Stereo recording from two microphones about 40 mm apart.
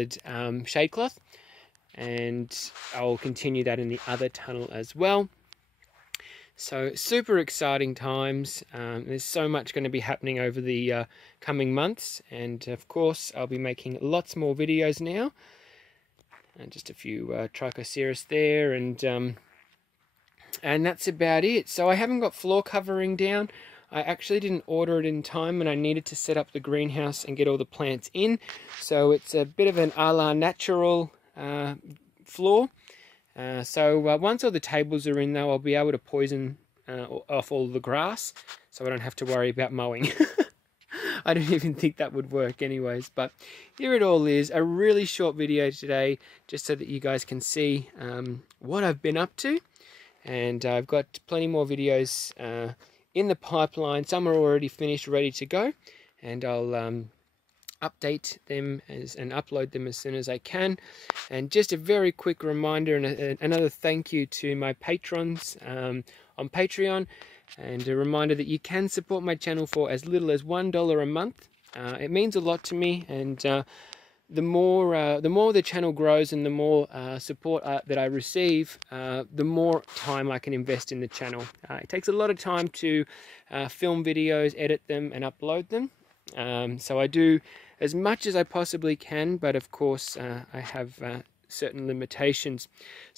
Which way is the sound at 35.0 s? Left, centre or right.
Left.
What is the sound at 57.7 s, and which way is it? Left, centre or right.
Speech, left.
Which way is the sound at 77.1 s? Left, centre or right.
Centre.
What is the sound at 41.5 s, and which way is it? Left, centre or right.
Speech, left.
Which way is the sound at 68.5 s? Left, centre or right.
Centre.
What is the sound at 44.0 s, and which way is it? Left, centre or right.
Speech, centre.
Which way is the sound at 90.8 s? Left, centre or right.
Left.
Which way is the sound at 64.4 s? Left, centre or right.
Left.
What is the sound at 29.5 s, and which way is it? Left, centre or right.
Speech, left.